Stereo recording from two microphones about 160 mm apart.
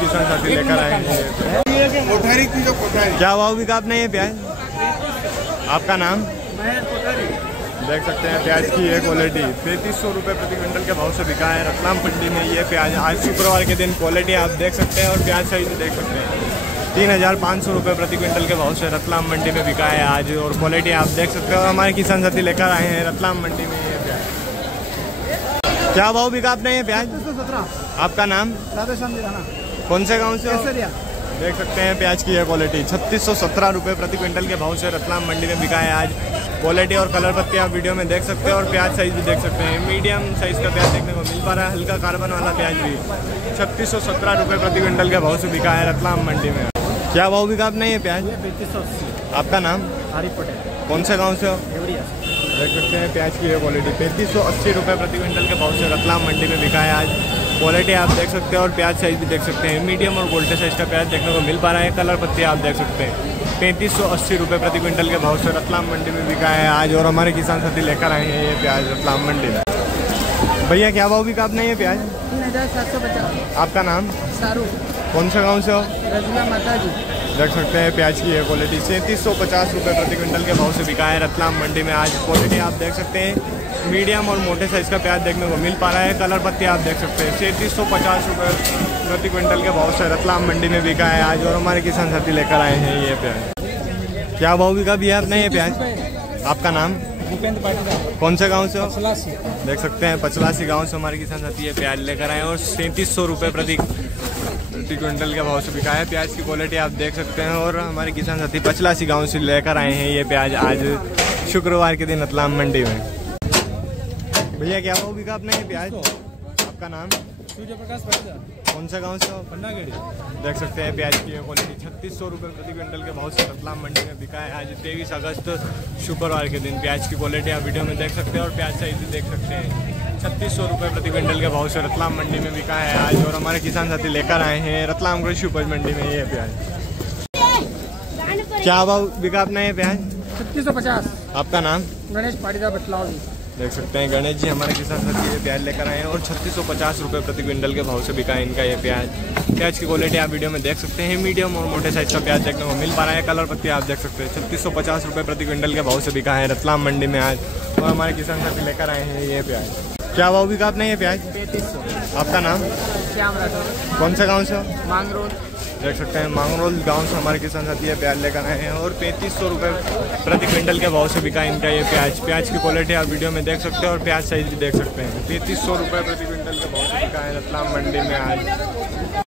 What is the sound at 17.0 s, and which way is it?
Speech, 15° right (ahead or behind).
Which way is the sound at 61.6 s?
5° right (ahead or behind).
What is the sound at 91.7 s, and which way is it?
A man's voice, 15° right (ahead or behind).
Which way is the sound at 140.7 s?
25° right (ahead or behind).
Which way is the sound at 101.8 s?
5° right (ahead or behind).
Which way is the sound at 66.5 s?
Centre (ahead or behind).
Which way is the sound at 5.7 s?
15° right (ahead or behind).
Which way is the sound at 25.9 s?
15° right (ahead or behind).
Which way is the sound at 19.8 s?
5° right (ahead or behind).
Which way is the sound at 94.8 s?
20° right (ahead or behind).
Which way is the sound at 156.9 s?
Centre (ahead or behind).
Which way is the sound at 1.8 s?
75° right (ahead or behind).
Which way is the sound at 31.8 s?
20° right (ahead or behind).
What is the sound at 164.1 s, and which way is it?
Speech, 10° left (ahead or behind).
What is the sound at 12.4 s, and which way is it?
Speech, 15° right (ahead or behind).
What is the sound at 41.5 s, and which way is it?
Speech, 5° right (ahead or behind).